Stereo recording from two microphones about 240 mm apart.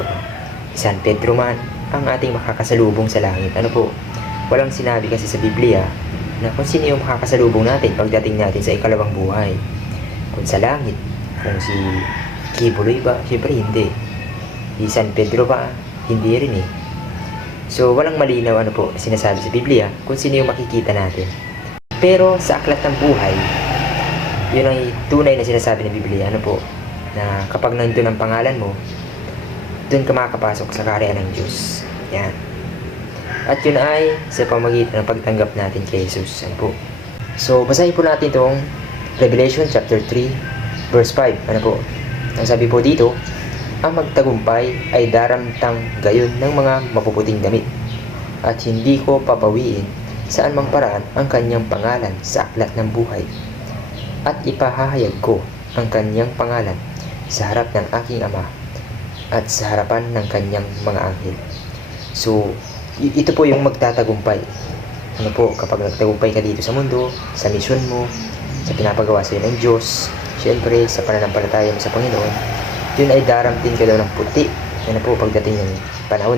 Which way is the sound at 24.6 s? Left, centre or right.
Centre.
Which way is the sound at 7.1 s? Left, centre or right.
Centre.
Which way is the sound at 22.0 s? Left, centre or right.
Centre.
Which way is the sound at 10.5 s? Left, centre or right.
Centre.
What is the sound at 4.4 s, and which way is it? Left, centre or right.
Speech, left.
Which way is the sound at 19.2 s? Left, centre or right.
Centre.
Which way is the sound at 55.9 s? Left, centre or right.
Centre.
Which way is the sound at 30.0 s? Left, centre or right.
Centre.